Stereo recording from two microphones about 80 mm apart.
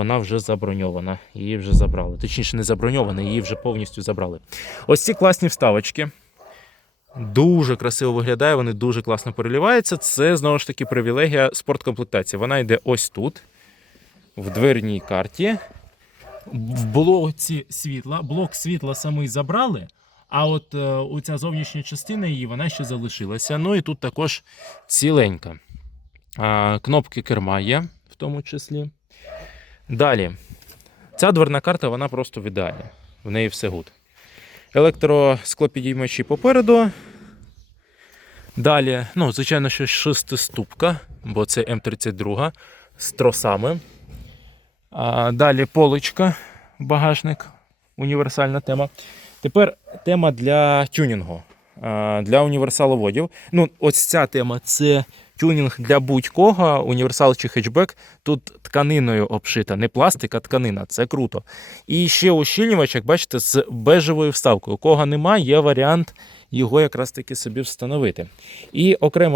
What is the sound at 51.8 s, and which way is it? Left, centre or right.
Speech, centre.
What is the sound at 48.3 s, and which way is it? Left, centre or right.
Speech, right.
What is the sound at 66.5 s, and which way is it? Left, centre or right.
Speech, right.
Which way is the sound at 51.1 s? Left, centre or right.
Right.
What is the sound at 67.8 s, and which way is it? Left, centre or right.
Speech, right.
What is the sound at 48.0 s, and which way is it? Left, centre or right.
Speech, right.